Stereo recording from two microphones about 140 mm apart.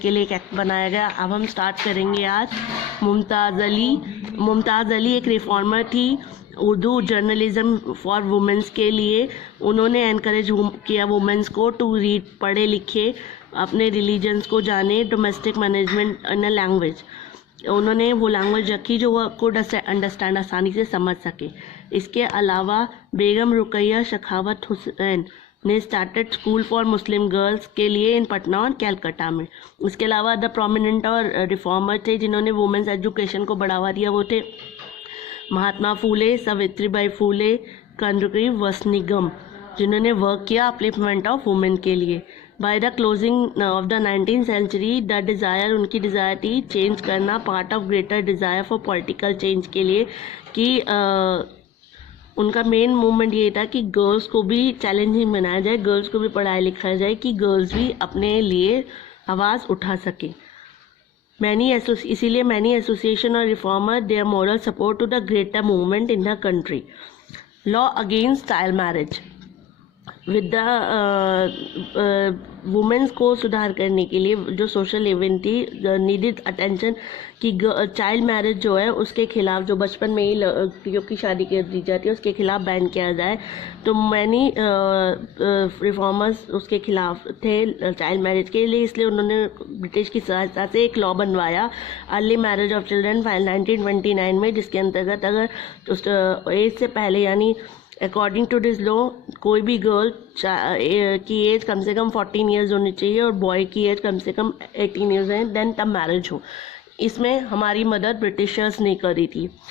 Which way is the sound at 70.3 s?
35° left (ahead or behind).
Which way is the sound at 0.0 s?
65° left (ahead or behind).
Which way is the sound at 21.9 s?
50° left (ahead or behind).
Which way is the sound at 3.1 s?
60° left (ahead or behind).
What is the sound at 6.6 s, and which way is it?
A man's voice, 40° left (ahead or behind).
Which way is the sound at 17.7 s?
40° left (ahead or behind).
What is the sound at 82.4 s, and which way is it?
A woman's voice, 35° left (ahead or behind).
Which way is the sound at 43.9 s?
45° left (ahead or behind).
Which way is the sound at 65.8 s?
45° left (ahead or behind).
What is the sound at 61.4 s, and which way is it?
A woman's voice, 45° left (ahead or behind).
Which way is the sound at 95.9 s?
25° left (ahead or behind).